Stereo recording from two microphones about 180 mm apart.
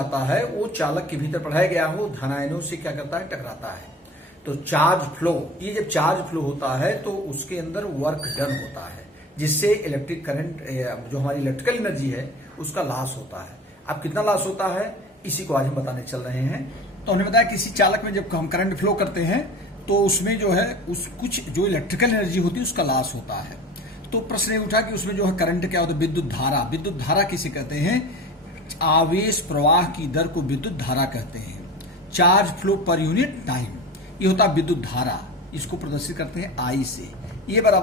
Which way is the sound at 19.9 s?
55° left (ahead or behind).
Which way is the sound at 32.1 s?
60° left (ahead or behind).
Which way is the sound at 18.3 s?
60° left (ahead or behind).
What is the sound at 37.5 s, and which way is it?
A man's voice, 60° left (ahead or behind).